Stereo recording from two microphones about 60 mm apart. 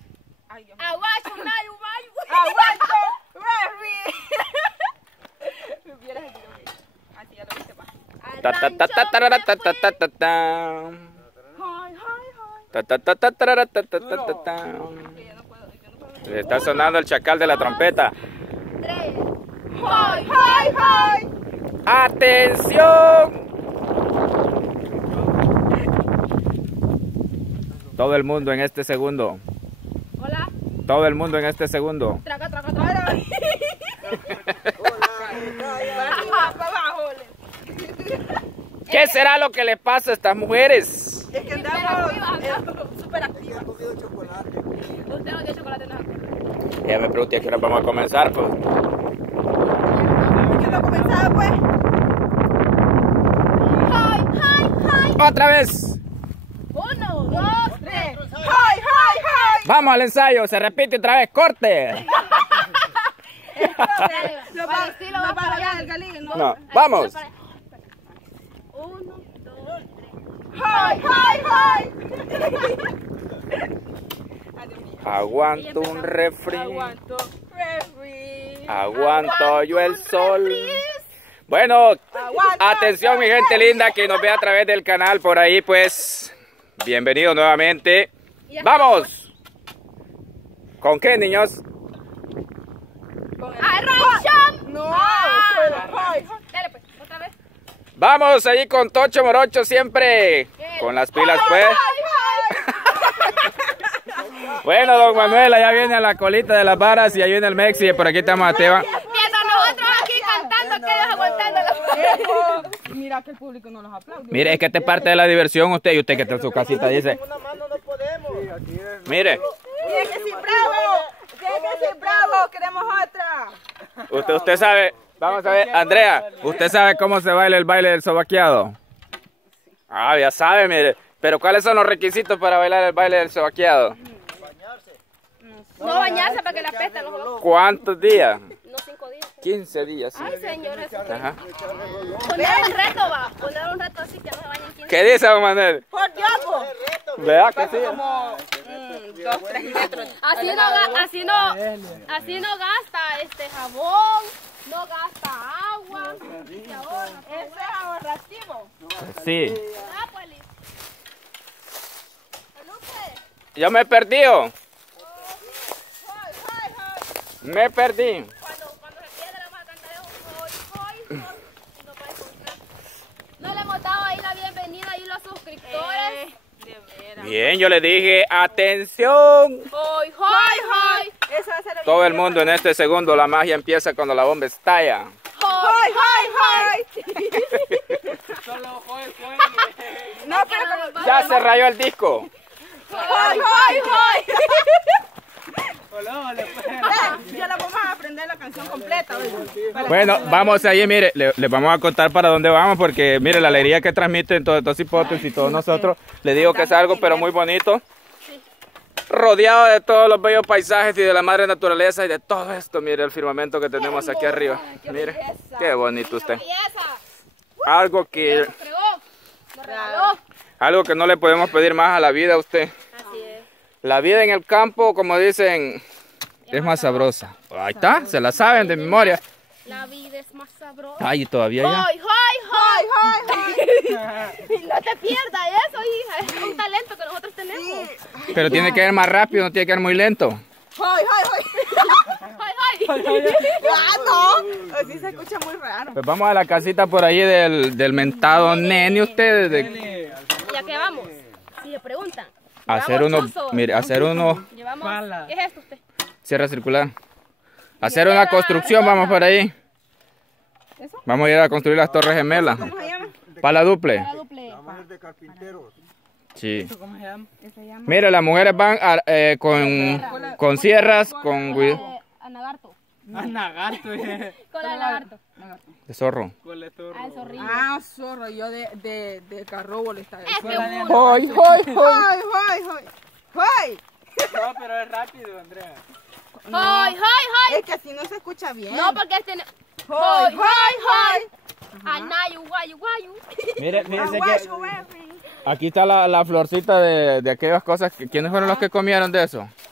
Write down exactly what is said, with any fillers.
Awacho nayo bayo. Awacho. Very. Rubiera hadi. Ati ala ito ba? Ta ta ta ta ta ta ta ta ta ta. Hi hi hi. Ta ta ta ta ta ta ta ta ta. Está sonando el chacal de la trompeta. Tres. Hi hi hi. Atención. Todo el mundo en este segundo. Hola. Todo el mundo en este segundo. Traca, traca, traca. ¿Qué será lo que le pasa a estas mujeres? Es que andamos súper activas. Un tengo de chocolate no. Ya me pregunté a qué hora vamos a comenzar, pues. ¿Qué va a comenzar, pues? Hi, hi, hi. Otra vez. Uno, dos, tres. Hi, hi, hi. Vamos al ensayo, se repite otra vez, corte. No, no, vamos. Uno, dos, tres. Hi, hi, hi. Aguanto un refri. Aguanto refri. Aguanto yo el sol. Bueno, atención mi gente linda que nos ve a través del canal por ahí, pues. Bienvenidos nuevamente. ¡Vamos! ¿Con qué, niños? ¡Arroz! ¡No! Dale pues, otra vez. Vamos allí con Tocho Morocho siempre. Con las pilas, pues. Bueno, don Manuel, allá viene a la colita de las varas y ahí viene el Mexi y por aquí estamos a Teba. Mientras nosotros aquí cantando, que ellos aguantando los... Mira que el público no los aplaude. Mire, es que esta es parte de la diversión usted y usted que está en su casita dice. Una mano no podemos. Mire. Tiene que ser bravo. Tiene que ser bravo. Queremos otra. Usted, usted sabe, vamos a ver, Andrea, ¿usted sabe cómo se baila el baile del sobaqueado? Ah, ya sabe, mire. Pero ¿cuáles son los requisitos para bailar el baile del sobaqueado? Bañarse. No bañarse para que la pesta los ojos. ¿Cuántos días? No, cinco días. quince días. Sí. Ay, señor, eso. Ajá. Poner un reto, va. Poner un reto así que no se bañen quince días. ¿Qué dice, don Manuel? Por Dios, vea que sí. Como mm, dos, tres metros. Así no, así no, así no gasta este jabón, no gasta agua. Y ahora, eso es ahorrativo. Sí. Ah, pues listo. Yo me he perdido. Me perdí. Cuando, cuando se pierde la vamos a cantar hoy, hoy, hoy, y no puede encontrar. No le hemos dado ahí la bienvenida ahí los suscriptores. Eh, de veras. Bien, yo le dije, atención. Hoy, hoy, hoy. Eso va a ser el todo el mundo en este segundo, la magia empieza cuando la bomba estalla. Hoy, hoy, hoy. Solo hoy, hoy. No, pero ya se rayó el disco. ¡Hoy, hoy, hoy! Ya la vamos a aprender la canción completa. Bueno, vamos allí, mire, les le vamos a contar para dónde vamos porque mire la alegría que transmiten todos estos hipotes y todos nosotros. Les digo que es algo pero muy bonito. Rodeado de todos los bellos paisajes y de la madre naturaleza y de todo esto, mire el firmamento que tenemos aquí arriba. Mire, qué bonito usted. Algo que... Algo que no le podemos pedir más a la vida a usted. Así es. La vida en el campo, como dicen, es más sabrosa. Ahí está, se la saben de memoria. La vida es más sabrosa. Ay, todavía ya. ¡Hoy, hoy, hoy, hoy! No te pierdas eso, hija. Es un talento que nosotros tenemos. Sí. Pero tiene que ir más rápido, no tiene que ir muy lento. ¡Hoy, hoy, hoy! ¡Hoy, hoy! ¡Ah, no! Así se escucha muy raro. Pues vamos a la casita por ahí del, del mentado nene ustedes. De... ¿Y a qué vamos? Si le preguntan. Hacer unos, mire, hacer unos... Llevamos, ¿qué es esto usted? Sierra circular. Hacer una construcción, vamos por ahí. ¿Eso? Vamos a ir a construir las torres gemelas. ¿Cómo se llama? Pala duple. Pala duple. Vamos a ir de carpinteros. Sí. ¿Cómo se llama? Se llama? Mire, las mujeres van a, eh, con, con sierras, con... Eh, a nagarto. A nagarto. Con el lagarto. De zorro. Con el zorro. Ah, el zorrillo. Ah, zorro. Yo de, de, de carrobo le estaba diciendo. ¡Hoy, hoy, hoy! ¡Hoy, hoy, hoy! ¡Hoy! No, pero es rápido, Andrea. ¡Hoy, hoy, hoy! Es que así no se escucha bien. No, porque este... ¡Hoy, hoy, hoy! ¡Anayu, guayu, guayu! Mire, fíjense que... Aquí está la, la florcita de, de aquellas cosas. Que, ¿quiénes fueron los que comieron de eso?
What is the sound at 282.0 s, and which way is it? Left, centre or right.
A child's voice, left.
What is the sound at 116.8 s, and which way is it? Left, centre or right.
Speech, right.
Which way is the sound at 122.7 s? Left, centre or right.
Right.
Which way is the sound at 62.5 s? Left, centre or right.
Left.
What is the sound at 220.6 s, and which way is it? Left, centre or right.
Speech, centre.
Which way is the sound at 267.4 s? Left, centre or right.
Left.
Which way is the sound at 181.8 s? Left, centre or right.
Centre.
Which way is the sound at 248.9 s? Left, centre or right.
Centre.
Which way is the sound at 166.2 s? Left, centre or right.
Left.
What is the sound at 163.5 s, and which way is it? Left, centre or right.
Speech, centre.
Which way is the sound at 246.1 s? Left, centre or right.
Right.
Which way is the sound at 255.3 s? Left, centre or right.
Centre.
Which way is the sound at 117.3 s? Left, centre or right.
Left.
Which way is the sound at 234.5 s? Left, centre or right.
Centre.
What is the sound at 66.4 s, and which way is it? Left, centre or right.
Speech, right.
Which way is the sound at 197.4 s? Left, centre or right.
Left.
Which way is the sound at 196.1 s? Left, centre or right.
Centre.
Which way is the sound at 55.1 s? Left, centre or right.
Right.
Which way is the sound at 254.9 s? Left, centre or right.
Centre.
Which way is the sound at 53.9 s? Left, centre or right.
Left.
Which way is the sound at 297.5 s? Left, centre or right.
Right.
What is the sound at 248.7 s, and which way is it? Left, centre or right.
Speech, centre.